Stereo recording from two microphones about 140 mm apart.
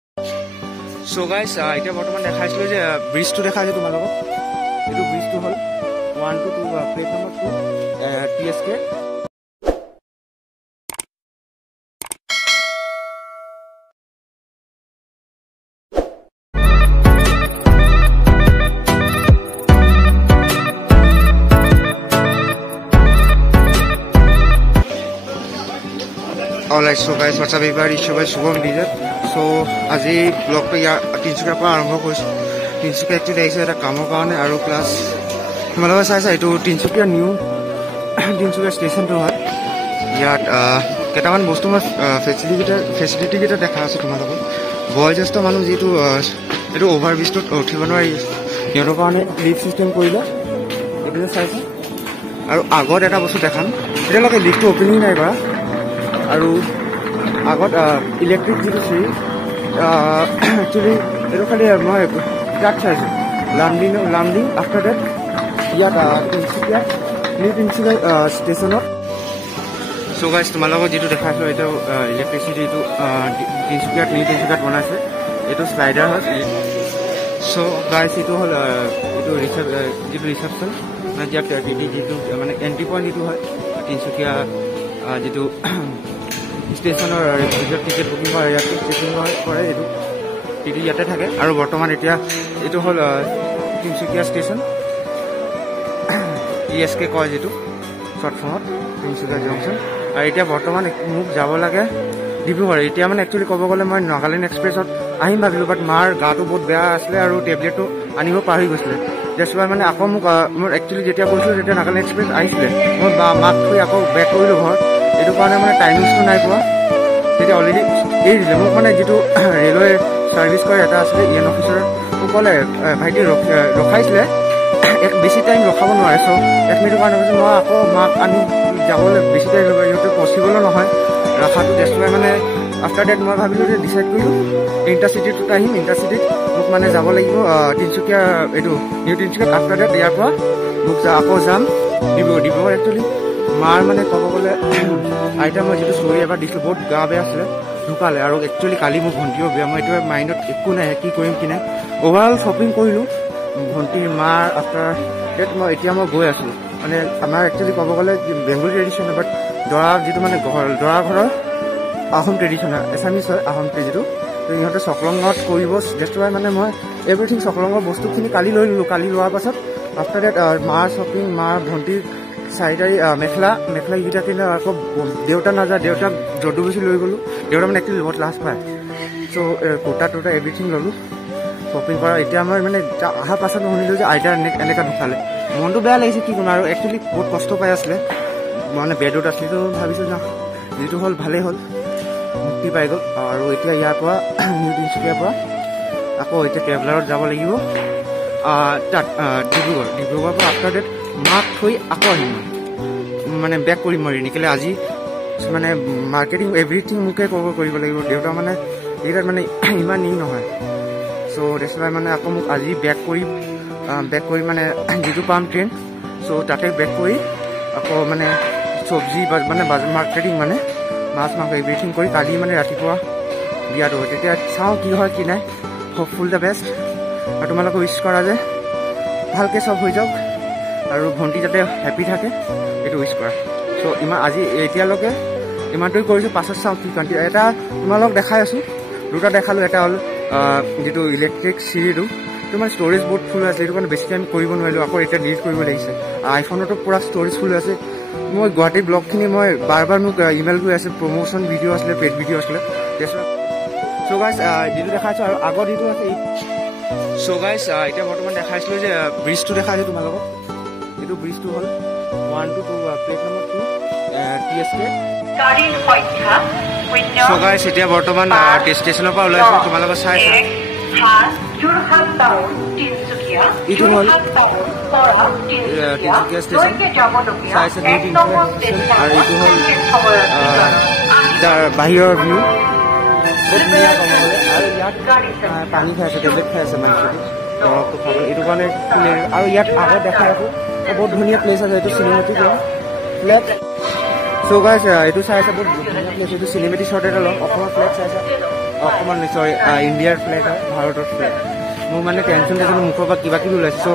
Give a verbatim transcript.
So guys এতিয়া বৰ্তমান দেখাইছিলো যে ব্ৰিজটো দেখাইছো তোমালোকক এইটো ব্ৰিজটো হ'ল one to two platform two T S K Alright, so guys, what's up everybody? It's your boy Shubham Dija. So, আজি ব্লগটো ইয়া তিনচুকীয়াৰ পৰা আৰম্ভ কৰিছো। তিনচুকীয়া একচুৱেলি আহিছে এটা কামৰ কাৰণে আৰু প্লাছ তোমালোকে চাইছা এইটো তিনচুকীয়া নিউ তিনচুকীয়া ষ্টেচনটো হয়। ইয়াত কেইটামান বস্তু মই ফেচিলিটি ফেচিলিটি কেইটা দেখা আছে তোমালোকক। বয়োজ্যেষ্ঠ মানুহ যিটো এইটো অভাৰ ব্ৰিজটোত উঠিব নোৱাৰি সিহঁতৰ কাৰণে লিফ্ট চিষ্টেম কৰিলে এইটো চাইছা আৰু আগত এটা বস্তু দেখাম এতিয়ালৈকে লিফ্টটো অপেনিং নাই কৰা আৰু আগত ইলেক্ট্ৰিক যিটো চিৰি একচুৱেলি এইটো খালি মই তাত চাইছোঁ লামডিং লামডিং আফটাৰ ডেট ইয়াত তিনচুকীয়া নিউ তিনচুকীয়া ষ্টেচনত চ' গাইজ তোমালোকক যিটো দেখাইছোঁ এইটো ইলেক্ট্ৰিচিটি এইটো তিনচুকীয়াত নিউ তিনচুকীয়াত বনাইছে এইটো শ্লাইডাৰ হয় চ' গাইজ এইটো হ'ল এইটো ৰিচেপ যিটো ৰিচেপশ্যন মানে ইয়াত যিটো মানে এণ্ট্ৰি পইণ্ট যিটো হয় তিনচুকীয়া যিটো ষ্টেচনৰ টিকেট বুকিং হয় ইয়াত চেকিং কৰে এইটো টিকেট ইয়াতে থাকে আৰু বৰ্তমান এতিয়া এইটো হ'ল তিনচুকীয়া ষ্টেচন টি এছ কে কয় যিটো শ্বৰ্ট ফৰ্মত তিনচুকীয়া জংচন আৰু এতিয়া বৰ্তমান মোক যাব লাগে ডিব্ৰুগড় এতিয়া মানে একচুৱেলি ক'ব গ'লে মই নাগালেণ্ড এক্সপ্ৰেছত আহিম ভাবিলোঁ বাট মাৰ গাটো বহুত বেয়া আছিলে আৰু টেবলেটটো আনিব পাহৰি গৈছিলে জাষ্ট মানে আকৌ মোক মোৰ একচুৱেলি যেতিয়া কৈছিলোঁ তেতিয়া নাগালেণ্ড এক্সপ্ৰেছ আহিছিলে মই মাক থৈ আকৌ বেক কৰিলোঁ ঘৰত এইটো কাৰণে মানে টাইমিংছটো নাই পোৱা তেতিয়া অলৰেডি এৰি দিলে মোক মানে যিটো ৰেলৱে ছাৰ্ভিচ কৰে এটা আছিলে ই এন অফিচাৰ মোক ক'লে ভাইটি ৰখাইছিলে এক বেছি টাইম ৰখাব নোৱাৰে চ' এক মিনিটৰ কাৰণে কৈছে মই আকৌ মাক আনি যাবলৈ বেছি টাইম ল'ব সিহঁতে পচিবলো নহয় ৰখাটো তেজপুৰ মানে আফটাৰ ডেট মই ভাবিলোঁ যে ডিচাইড কৰিলোঁ ইণ্টাৰচিটিটোত আহিম ইণ্টাৰচিটিত মোক মানে যাব লাগিব তিনচুকীয়া এইটো নিউ তিনচুকীয়াত আফটাৰ ডেট ইয়াৰ পৰা মোক আকৌ যাম ডিব্ৰুগড় ডিব্ৰুগড় একচুৱেলি মাৰ মানে ক'ব গ'লে আইতা মই যিটো ষ্টৰি এবাৰ দিছিলোঁ বহুত গা বেয়া আছিলে ঢুকালে আৰু একচুৱেলি কালি মোৰ ভণ্টিও বেয়া মই এইটো মাইণ্ডত একো নাই কি কৰিম কি নাই অভাৰঅল শ্বপিং কৰিলোঁ ভণ্টিৰ মাৰ আফটাৰ ডেট মই এতিয়া মই গৈ আছোঁ মানে আমাৰ একচুৱেলি ক'ব গ'লে বেংগলী ট্ৰেডিশ্যন বাট দৰা যিটো মানে ঘৰ দৰা ঘৰৰ আহোম ট্ৰেডিশ্যন এছামিছ হয় আহোম যিটো তো ইহঁতে চকলঙত কৰিব জাষ্ট মানে মই এভৰিথিং চকলঙৰ বস্তুখিনি কালি লৈ ল'লোঁ কালি লোৱাৰ পাছত After that, ma shopping, ma bhonti চাৰিটাই mekhela mekhela এইকেইটা কিনে আকৌ দেউতা নাযায় দেউতাক যদু বেছি লৈ গ'লো দেউতা মানে একচুৱেলি বহুত লাষ্ট পায় চ' কুৰ্তা টুৰ্তা এভৰিথিং ল'লোঁ শ্বপিং কৰা এতিয়া আমাৰ মানে অহাৰ পাছত শুনিলোঁ যে আইতা এনেকুৱা ঢুকালে মনটো বেয়া লাগিছে কি ক'ম আৰু একচুৱেলি বহুত কষ্ট পাই আছিলে মানে বেডত আছিলে তো ভাবিছোঁ না যিটো হ'ল ভালেই হ'ল মুক্তি পাই গ'ল আৰু এতিয়া ইয়াৰ পৰা নিউ তিনিচুকীয়াৰ পৰা আকৌ এতিয়া ট্ৰেভেলাৰত যাব লাগিব তাত ডিব্ৰুগড় ডিব্ৰুগড়ৰ পৰা আফটাৰ ডেট মাক থৈ আকৌ আহিম মানে বেক কৰিম মই নিকেলে আজি মানে মাৰ্কেটিং এভৰিথিং মোকে কভাৰ কৰিব লাগিব দেউতা মানে এইকেইটাত মানে ইমান ই নহয় চ' দেছ বাই মানে আকৌ মোক আজি বেক কৰি বেক কৰি মানে যিটো পাম ট্ৰেইন চ' তাতে বেক কৰি আকৌ মানে চব্জি মানে মাৰ্কেটিং মানে মাছ মাংস এভৰিথিং কৰি কালি মানে ৰাতিপুৱা বিয়াটো হয় তেতিয়া চাওঁ কি হয় কি নাই হোপফুল দ্য বেষ্ট আৰু তোমালোকে উইচ কৰা যে ভালকৈ চব হৈ যাওক আৰু ভণ্টি যাতে হেপী থাকে এইটো উইচ কৰা চ' ইমান আজি এতিয়ালৈকে ইমানটোৱে কৰিছোঁ পাছত চাওঁ কি কণ্টি এটা তোমালোকক দেখাই আছোঁ দুটা দেখালোঁ এটা হ'ল যিটো ইলেক্ট্ৰিক চিৰিটো সেইটো মানে ষ্ট'ৰেজ বহুত ফুল আছে সেইটো কাৰণে বেছি টাইম কৰিব নোৱাৰিলোঁ আকৌ এতিয়া ডিলিট কৰিব লাগিছে আইফোনতো পূৰা ষ্ট'ৰেজ ফুল আছে মই গুৱাহাটী ব্লগখিনি মই বাৰ বাৰ মোক ইমেইল কৰি আছে প্ৰমোশ্যন ভিডিঅ' আছিলে পেড ভিডিঅ' আছিলে চ' গাইজ যিটো দেখাইছোঁ আৰু আগৰ যিটো আছে চ' গাইজ এতিয়া বৰ্তমান দেখাইছিলোঁ যে ব্ৰিজটো দেখাইছোঁ তোমালোকক এইটো ব্ৰিজটো হ'ল one two two plate number two টি এছ কে চ' গাইজ এতিয়া বৰ্তমান ষ্টেচনৰ পৰা ওলাইছোঁ তোমালোকে চাই এইটো হ'ল তিনিচুকীয়া ষ্টেচন চাইছে আৰু এইটো হ'ল তাৰ বাহিৰৰ ভিউ বহুত ধুনীয়া কমাবলৈ আৰু ইয়াত পানী খাই আছে টেবলেট খাই আছে মানুহটো দৰৱটো খাবলৈ এইটো কাৰণে আৰু ইয়াত আগত দেখাই আছোঁ বহুত ধুনীয়া প্লেচ আছে এইটো চিনেমেটিক ফ্লেট চ' গাইজ এইটো চাই আছে বহুত ধুনীয়া প্লেচ এইটো চিনেমেটিক শ্বট এটা ল'ম অসমৰ ফ্লেট চাইছে অকণমান চৰি ইণ্ডিয়াৰ ফ্লেট হয় ভাৰতৰ ফ্লেট মোৰ মানে টেনশ্যন থাকিলে মুখৰ পৰা কিবা কিবি ওলাইছে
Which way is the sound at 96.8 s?
Centre (ahead or behind).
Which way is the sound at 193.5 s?
25° left (ahead or behind).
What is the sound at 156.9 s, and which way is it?
Speech, 25° left (ahead or behind).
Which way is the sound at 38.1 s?
Centre (ahead or behind).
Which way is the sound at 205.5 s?
20° left (ahead or behind).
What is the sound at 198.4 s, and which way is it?
Speech, 10° left (ahead or behind).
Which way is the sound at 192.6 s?
15° left (ahead or behind).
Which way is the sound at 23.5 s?
Centre (ahead or behind).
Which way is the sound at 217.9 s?
25° left (ahead or behind).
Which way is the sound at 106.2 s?
20° right (ahead or behind).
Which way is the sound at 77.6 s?
10° left (ahead or behind).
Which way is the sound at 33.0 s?
15° left (ahead or behind).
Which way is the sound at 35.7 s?
5° left (ahead or behind).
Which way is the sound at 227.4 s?
Centre (ahead or behind).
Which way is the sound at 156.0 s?
10° left (ahead or behind).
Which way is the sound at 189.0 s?
5° left (ahead or behind).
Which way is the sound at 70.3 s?
5° left (ahead or behind).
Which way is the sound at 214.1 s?
25° left (ahead or behind).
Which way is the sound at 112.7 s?
Centre (ahead or behind).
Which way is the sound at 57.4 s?
Centre (ahead or behind).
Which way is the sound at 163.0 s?
25° left (ahead or behind).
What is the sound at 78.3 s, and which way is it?
Speech, 20° left (ahead or behind).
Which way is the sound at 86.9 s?
15° left (ahead or behind).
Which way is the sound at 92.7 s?
10° right (ahead or behind).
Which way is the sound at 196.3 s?
25° left (ahead or behind).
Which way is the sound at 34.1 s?
Centre (ahead or behind).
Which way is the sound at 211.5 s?
20° left (ahead or behind).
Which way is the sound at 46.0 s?
20° left (ahead or behind).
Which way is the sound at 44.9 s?
5° left (ahead or behind).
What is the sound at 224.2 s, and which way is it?
Speech, 25° left (ahead or behind).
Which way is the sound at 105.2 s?
15° left (ahead or behind).